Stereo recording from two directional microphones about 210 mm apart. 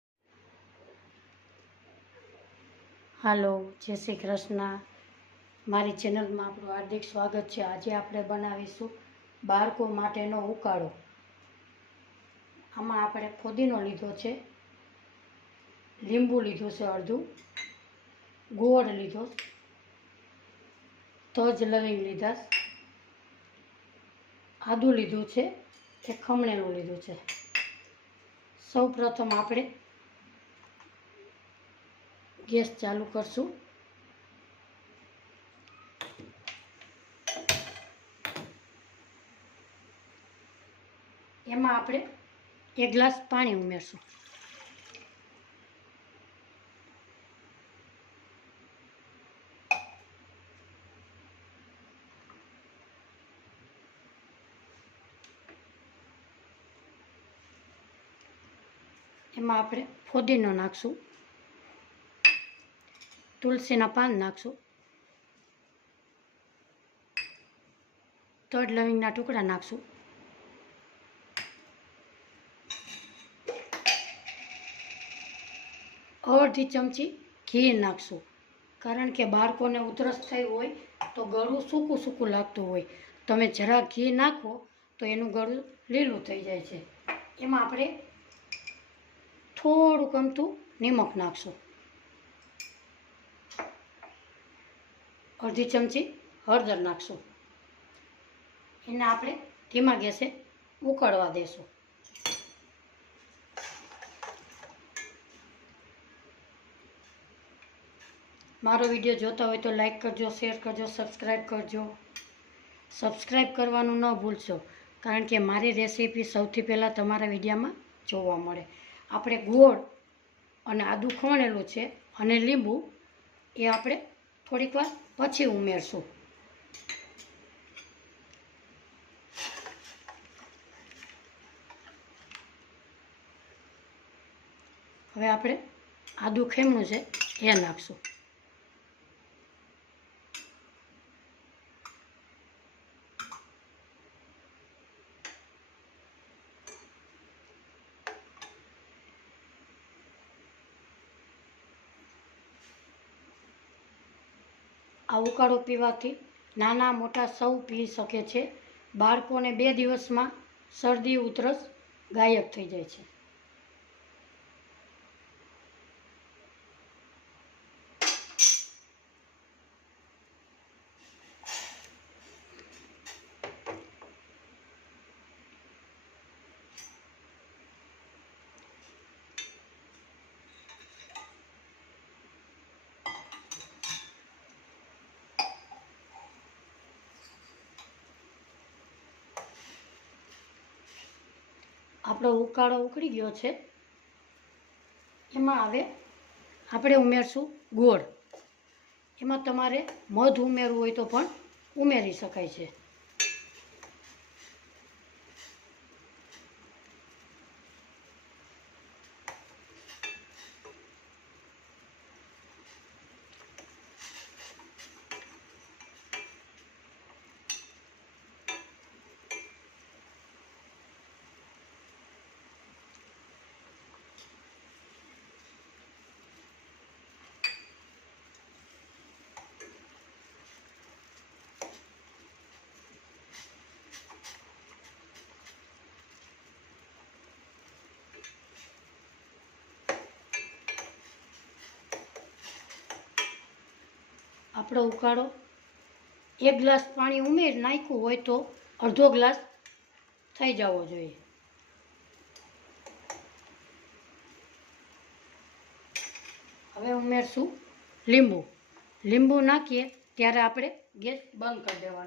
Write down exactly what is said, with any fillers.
હાલો, જય શ્રી કૃષ્ણ. મારી ચેનલમાં આપણું હાર્દિક સ્વાગત છે. આજે આપણે બનાવીશું બાળકો માટેનો ઉકાળો. આમાં આપણે ફુદીનો લીધો છે, લીંબુ લીધું છે અડધું, ગોળ લીધો, તજ લવિંગ લીધા, આદું લીધું છે, એ ખમણેલું લીધું છે. સૌ પ્રથમ આપણે ગેસ ચાલુ કરશું. એમાં આપણે એક ગ્લાસ પાણી ઉમેરશું. એમાં આપણે ફુદીનો નાખશું, તુલસીના પાન નાખશું, તજ લવિંગના ટુકડા નાખશું, અડધી ચમચી ઘી નાખશું. કારણ કે બાળકોને ઉધરસ થઈ હોય તો ગળું સૂકું સૂકું લાગતું હોય, તમે જરા ઘી નાખો તો એનું ગળું લીલું થઈ જાય છે. એમાં આપણે થોડુંક અમથું નિમક નાખશું, અડધી ચમચી હળદર નાખશું. એને આપણે ધીમા ગેસે ઉકળવા દેશું. મારો વિડીયો જોતા હોય તો લાઈક કરજો, શેર કરજો, સબસ્ક્રાઈબ કરજો. સબસ્ક્રાઈબ કરવાનું ન ભૂલશો, કારણ કે મારી રેસીપી સૌથી પહેલાં તમારા વિડીયોમાં જોવા મળે. આપણે ગોળ અને આદું ખમણેલું છે અને લીંબુ એ આપણે થોડીક વાર પછી ઉમેરશું. હવે આપણે આદું ખમણું છે એ નાખશું. આ ઉકાળો પીવાથી નાના મોટા સૌ પી શકે છે. બાળકોને બે દિવસમાં શરદી ઉધરસ ગાયબ થઈ જાય છે. આપણો ઉકાળો ઉકળી ગયો છે. એમાં હવે આપણે ઉમેરશું ગોળ. એમાં તમારે મધ ઉમેરવું હોય તો પણ ઉમેરી શકાય છે. આપણો ઉકાળો એક ગ્લાસ પાણી ઉમેરી નાખ્યું હોય તો અડધો ગ્લાસ થઈ જવો જોઈએ. હવે ઉમેરશું લીંબુ. લીંબુ નાખીએ ત્યારે આપણે ગેસ બંધ કરી દેવાનો.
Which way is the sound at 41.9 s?
55° left (ahead or behind).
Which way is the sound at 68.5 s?
55° left (ahead or behind).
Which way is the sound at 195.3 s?
55° left (ahead or behind).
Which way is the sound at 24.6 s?
45° left (ahead or behind).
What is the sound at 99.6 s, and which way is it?
Speech, 55° left (ahead or behind).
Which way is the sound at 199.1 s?
55° left (ahead or behind).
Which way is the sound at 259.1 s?
50° left (ahead or behind).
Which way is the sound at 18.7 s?
35° left (ahead or behind).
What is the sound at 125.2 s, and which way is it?
Speech, 55° left (ahead or behind).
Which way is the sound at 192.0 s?
50° left (ahead or behind).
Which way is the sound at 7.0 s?
55° left (ahead or behind).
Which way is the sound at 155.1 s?
50° left (ahead or behind).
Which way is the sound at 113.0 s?
55° left (ahead or behind).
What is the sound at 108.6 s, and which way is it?
Speech, 50° left (ahead or behind).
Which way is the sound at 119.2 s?
55° left (ahead or behind).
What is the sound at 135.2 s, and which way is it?
Speech, 55° left (ahead or behind).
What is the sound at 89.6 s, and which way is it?
Speech, 50° left (ahead or behind).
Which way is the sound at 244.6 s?
50° left (ahead or behind).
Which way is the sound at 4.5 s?
5° left (ahead or behind).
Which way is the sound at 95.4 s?
55° left (ahead or behind).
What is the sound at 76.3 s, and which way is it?
Speech, 55° left (ahead or behind).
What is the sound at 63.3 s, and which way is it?
Speech, 55° left (ahead or behind).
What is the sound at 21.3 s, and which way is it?
A woman's voice, 45° left (ahead or behind).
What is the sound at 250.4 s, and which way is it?
A woman's voice, 55° left (ahead or behind).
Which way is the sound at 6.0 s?
45° left (ahead or behind).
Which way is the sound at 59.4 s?
55° left (ahead or behind).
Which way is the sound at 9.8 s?
35° left (ahead or behind).